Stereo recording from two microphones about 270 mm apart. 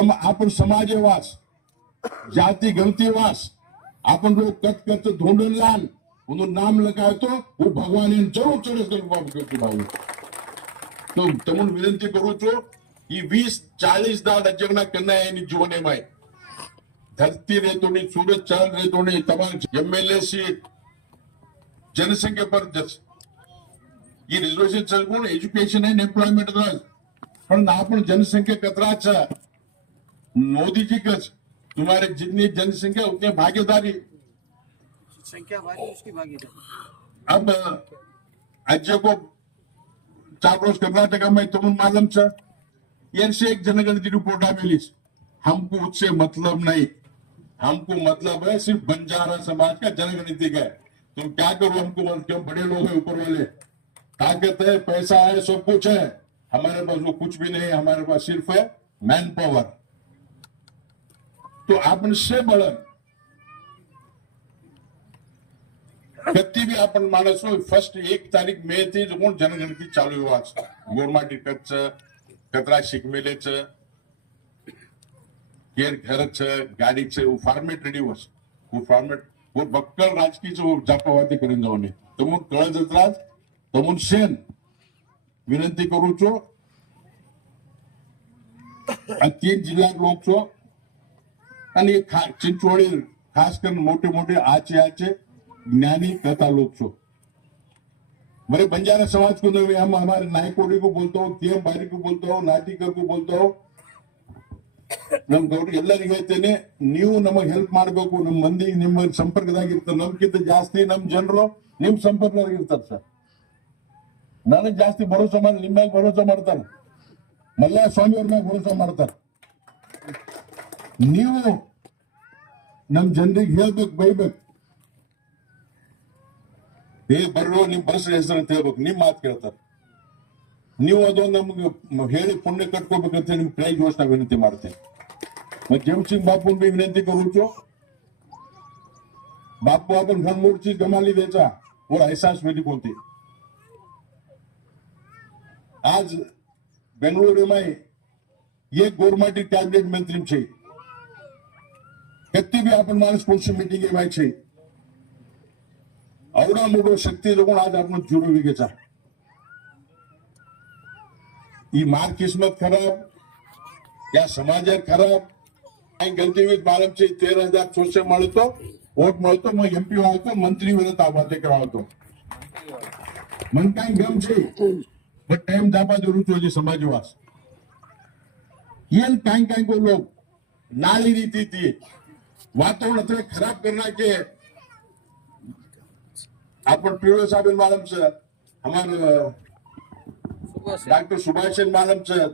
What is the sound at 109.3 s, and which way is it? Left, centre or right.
Speech, right.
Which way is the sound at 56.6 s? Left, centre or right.
Right.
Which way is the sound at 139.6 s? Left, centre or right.
Right.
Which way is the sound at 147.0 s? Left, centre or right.
Right.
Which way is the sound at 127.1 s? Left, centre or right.
Right.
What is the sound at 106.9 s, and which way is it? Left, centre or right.
Speech, right.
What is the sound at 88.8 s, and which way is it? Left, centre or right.
Cat, right.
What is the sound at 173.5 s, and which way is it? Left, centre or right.
A man's voice, right.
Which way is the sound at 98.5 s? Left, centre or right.
Right.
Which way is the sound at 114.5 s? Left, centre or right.
Right.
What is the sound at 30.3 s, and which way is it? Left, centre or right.
Speech, right.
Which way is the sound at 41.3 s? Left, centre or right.
Right.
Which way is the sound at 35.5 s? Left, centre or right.
Right.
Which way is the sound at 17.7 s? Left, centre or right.
Right.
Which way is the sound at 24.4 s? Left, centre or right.
Right.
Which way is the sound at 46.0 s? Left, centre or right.
Right.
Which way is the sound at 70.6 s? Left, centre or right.
Centre.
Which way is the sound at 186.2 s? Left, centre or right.
Centre.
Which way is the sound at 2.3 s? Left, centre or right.
Right.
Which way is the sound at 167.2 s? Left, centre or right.
Right.